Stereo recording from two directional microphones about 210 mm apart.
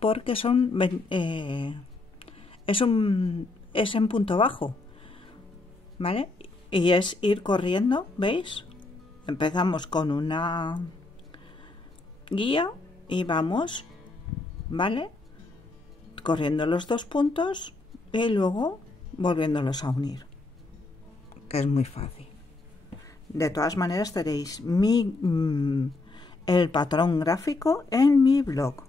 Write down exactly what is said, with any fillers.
porque son eh, es un es en punto bajo, ¿vale? Y es ir corriendo, ¿veis? Empezamos con una guía y vamos, ¿vale? Corriendo los dos puntos y luego volviéndolos a unir, que es muy fácil. De todas maneras tenéis mi, mm, el patrón gráfico en mi blog.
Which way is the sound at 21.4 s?
30° left (ahead or behind).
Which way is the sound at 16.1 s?
20° left (ahead or behind).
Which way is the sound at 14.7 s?
25° left (ahead or behind).